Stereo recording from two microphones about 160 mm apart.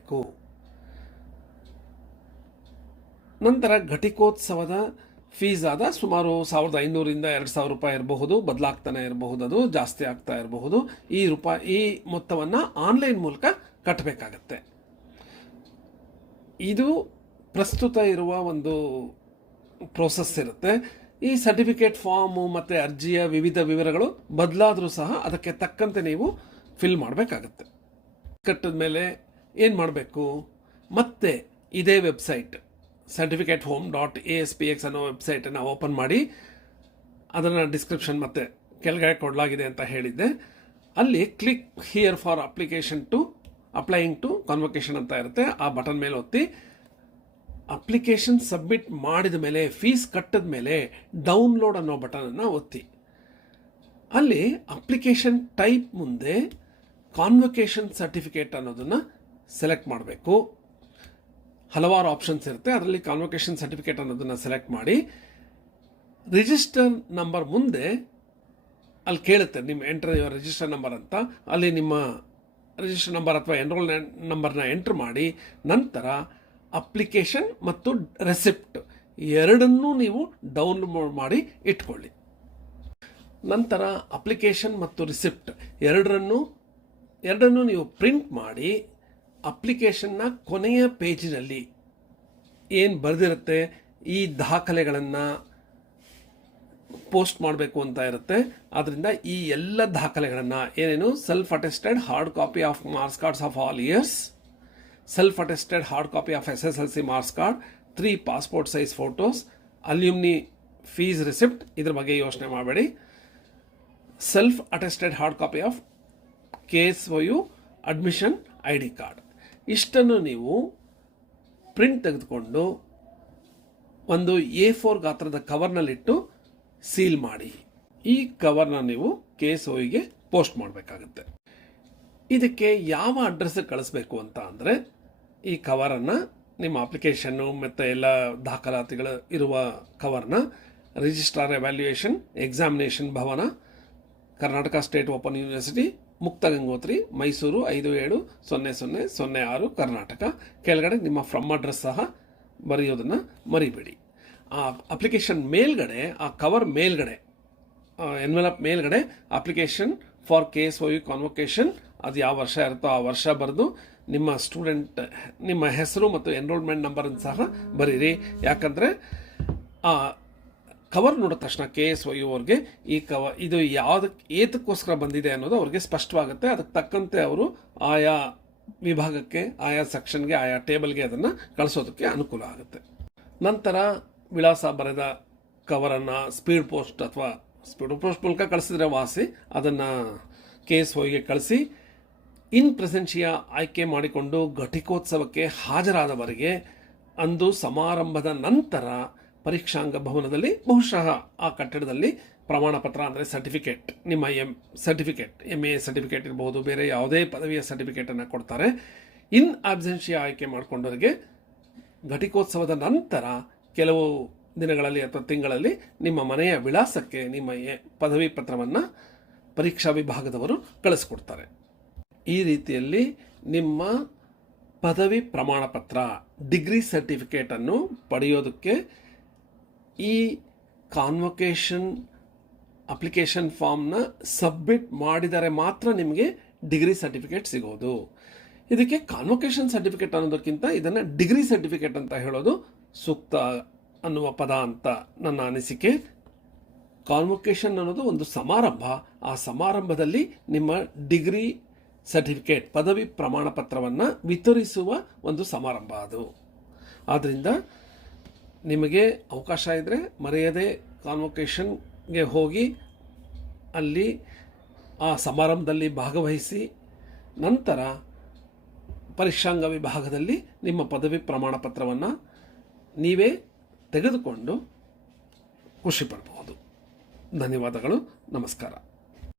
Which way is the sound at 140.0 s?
60° left (ahead or behind).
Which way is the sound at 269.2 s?
50° left (ahead or behind).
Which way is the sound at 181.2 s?
65° left (ahead or behind).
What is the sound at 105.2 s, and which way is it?
Speech, 55° left (ahead or behind).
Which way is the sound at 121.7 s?
50° left (ahead or behind).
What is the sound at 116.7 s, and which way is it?
Speech, 55° left (ahead or behind).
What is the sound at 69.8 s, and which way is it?
Speech, 55° left (ahead or behind).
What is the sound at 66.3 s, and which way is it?
Speech, 55° left (ahead or behind).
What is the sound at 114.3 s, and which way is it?
Speech, 50° left (ahead or behind).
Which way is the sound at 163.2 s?
60° left (ahead or behind).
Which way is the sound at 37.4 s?
50° left (ahead or behind).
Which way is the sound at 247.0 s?
55° left (ahead or behind).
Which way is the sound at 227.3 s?
45° left (ahead or behind).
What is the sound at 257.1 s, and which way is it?
Speech, 50° left (ahead or behind).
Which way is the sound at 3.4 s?
55° left (ahead or behind).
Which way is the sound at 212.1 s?
60° left (ahead or behind).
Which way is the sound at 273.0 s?
50° left (ahead or behind).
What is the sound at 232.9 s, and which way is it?
Speech, 50° left (ahead or behind).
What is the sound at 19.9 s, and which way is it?
Speech, 55° left (ahead or behind).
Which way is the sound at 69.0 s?
55° left (ahead or behind).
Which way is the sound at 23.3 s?
50° left (ahead or behind).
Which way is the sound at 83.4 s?
55° left (ahead or behind).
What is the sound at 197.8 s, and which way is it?
Speech, 55° left (ahead or behind).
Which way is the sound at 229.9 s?
55° left (ahead or behind).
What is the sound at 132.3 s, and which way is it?
Speech, 50° left (ahead or behind).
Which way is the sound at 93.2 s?
55° left (ahead or behind).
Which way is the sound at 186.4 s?
50° left (ahead or behind).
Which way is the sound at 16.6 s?
50° left (ahead or behind).